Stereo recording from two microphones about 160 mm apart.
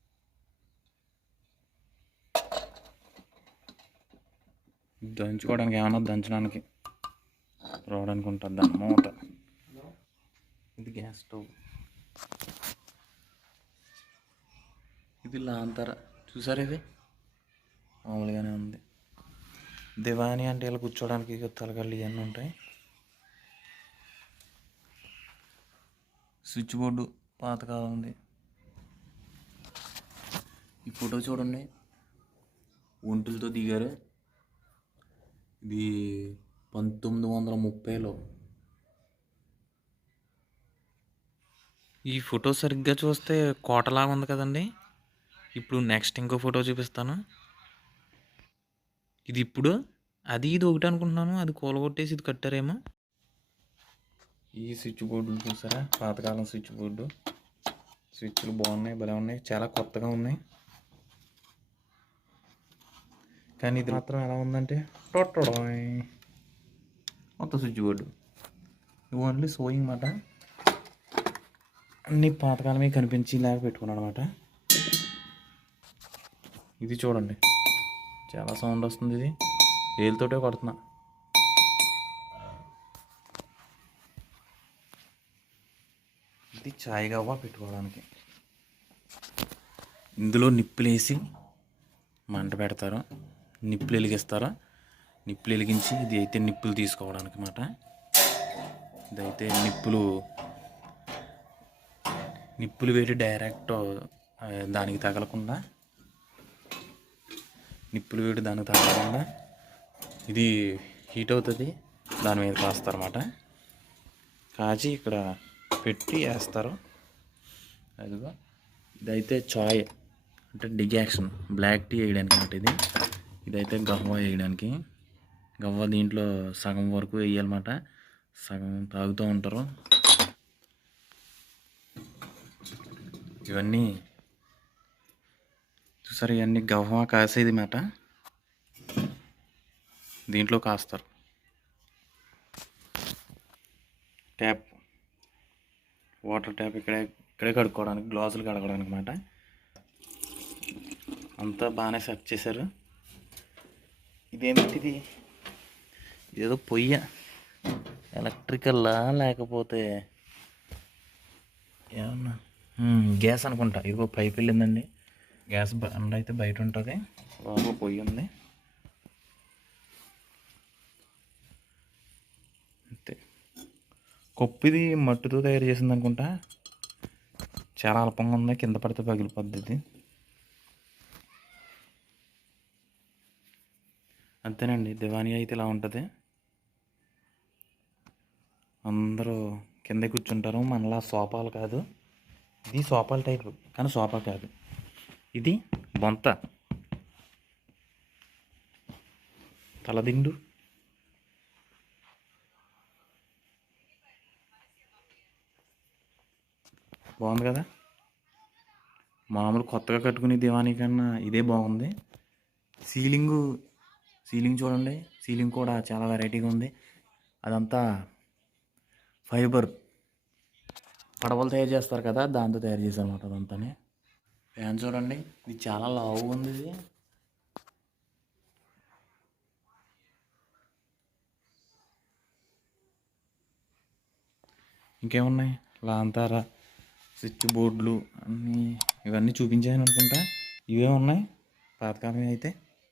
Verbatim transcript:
దంచుకోవడానికి ఏమన్నా దంచడానికి రావడానికి ఉంటుంది దాని మూత. ఇది గ్యాస్ స్టవ్, ఇది లాంతర. చూసారు ఇది మామూలుగానే ఉంది. దివాని అంటే ఇలా కూర్చోడానికి తలకళ్ళు ఇవన్నీ ఉంటాయి. స్విచ్ బోర్డు పాతకాలం ఉంది. ఈ ఫోటో చూడండి, ఒంటులతో దిగారు. ఇది పంతొమ్మిది వందల ముప్పైలో. ఈ ఫోటో సరిగ్గా చూస్తే కోటలాగా ఉంది కదండి. ఇప్పుడు నెక్స్ట్ ఇంకో ఫోటో చూపిస్తాను. ఇది ఇప్పుడు అది ఇది ఒకటి అనుకుంటున్నాను, అది కూలగొట్టేసి ఇది కట్టారేమో. ఈ స్విచ్ బోర్డులు చూసారా, పాతకాలం స్విచ్ బోర్డు. స్విచ్లు బాగున్నాయి, భలే ఉన్నాయి, చాలా కొత్తగా ఉన్నాయి. కానీ ఇది మాత్రం ఎలా ఉందంటే టొట్టడం కొత్త స్విచ్ బోర్డు. ఓన్లీ సోయింగ్ మాట. అన్నీ పాతకాలమే కనిపించేలాగా పెట్టుకున్నాడు అనమాట. ఇది చూడండి, చాలా సౌండ్ వస్తుంది. ఇది వేలుతోటే కొడుతున్నా. ఇది చాయ్ గవ్వ పెట్టుకోవడానికి. ఇందులో నిప్పులేసి మంట పెడతారు, నిప్పులు వెలిగిస్తారా. నిప్పులు వెలిగించి ఇది అయితే నిప్పులు తీసుకోవడానికి అన్నమాట. ఇదైతే నిప్పులు నిప్పులు వేడి డైరెక్ట్ దానికి తగలకుండా నిప్పులు వేడి దానికి తగలకుండా ఇది హీట్ అవుతుంది, దాని మీద కాస్తారన్నమాట. కాచి ఇక్కడ పెట్టి వేస్తారు. అదిగో ఇదైతే చాయ్ అంటే డికాక్షన్, బ్లాక్ టీ వేయడానికి అన్నమాట. ఇది ఇదైతే గవ్వ వేయడానికి. గవ్వ దీంట్లో సగం వరకు వేయాలన్నమాట, సగం తాగుతూ ఉంటారు. ఇవన్నీ చూసారు, ఇవన్నీ గవ్వ కాసేది మాట, దీంట్లో కాస్తారు. ట్యాప్, వాటర్ ట్యాప్ ఇక్కడే ఇక్కడే కడుక్కోవడానికి, గ్లాసులు కడుక్కోవడానికి అన్నమాట. అంతా బాగానే సెట్ చేశారు. ఇదేమిటిది, ఏదో పొయ్య, ఎలక్ట్రికల్లా లేకపోతే ఏమన్నా గ్యాస్ అనుకుంటా. ఇదిగో పైప్ వెళ్ళిందండి. గ్యాస్ బండ అయితే బయట ఉంటుంది, లోపల పొయ్యి ఉంది. అంతే. కొప్పిది మట్టితో తయారు చేసింది అనుకుంటా. చాలా అల్పంగా ఉంది, కింద పడితే పగిలిపోద్ది. అంతేనండి, దివానీ అయితే ఇలా ఉంటుంది. అందరూ కింద కూర్చుంటారు, మనలా సోఫాలు కాదు. ఇది సోఫాల టైపు కానీ సోఫా కాదు. ఇది బొంత, తలదిండు, బాగుంది కదా. మామూలు కొత్తగా కట్టుకునే దివానీ కన్నా ఇదే బాగుంది. సీలింగు సీలింగ్ చూడండి, సీలింగ్ కూడా చాలా వెరైటీగా ఉంది. అదంతా ఫైబర్, పడవలు తయారు చేస్తారు కదా, దాంతో తయారు చేశారు అన్నమాట అదంతా. ఫ్యాన్ చూడండి, ఇది చాలా లావు ఉంది. ఇది ఇంకేమున్నాయి, లాంతార, స్విచ్ బోర్డులు అన్నీ, ఇవన్నీ చూపించాను అనుకుంటా. ఇవే ఉన్నాయి పాతకాలం అయితే.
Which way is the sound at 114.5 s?
Centre (ahead or behind).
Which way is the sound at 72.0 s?
20° left (ahead or behind).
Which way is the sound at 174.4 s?
10° left (ahead or behind).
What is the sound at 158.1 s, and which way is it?
A man's voice, 15° left (ahead or behind).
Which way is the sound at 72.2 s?
45° left (ahead or behind).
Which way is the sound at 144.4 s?
15° left (ahead or behind).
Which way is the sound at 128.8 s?
5° left (ahead or behind).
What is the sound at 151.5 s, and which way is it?
Speech, 20° left (ahead or behind).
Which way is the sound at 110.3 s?
15° left (ahead or behind).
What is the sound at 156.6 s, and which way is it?
Speech, 20° left (ahead or behind).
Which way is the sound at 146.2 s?
10° left (ahead or behind).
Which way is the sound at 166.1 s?
5° left (ahead or behind).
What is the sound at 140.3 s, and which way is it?
Speech, 20° left (ahead or behind).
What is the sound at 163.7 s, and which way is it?
A man's voice, 15° left (ahead or behind).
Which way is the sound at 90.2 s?
15° left (ahead or behind).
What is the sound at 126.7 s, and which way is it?
Speech, 10° right (ahead or behind).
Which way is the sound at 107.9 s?
10° left (ahead or behind).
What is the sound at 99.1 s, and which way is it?
Speech, 10° left (ahead or behind).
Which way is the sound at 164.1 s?
25° left (ahead or behind).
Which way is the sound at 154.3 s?
5° left (ahead or behind).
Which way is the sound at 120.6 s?
10° left (ahead or behind).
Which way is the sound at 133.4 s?
15° left (ahead or behind).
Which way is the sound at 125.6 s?
10° left (ahead or behind).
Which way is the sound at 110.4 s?
15° left (ahead or behind).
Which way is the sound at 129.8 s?
15° left (ahead or behind).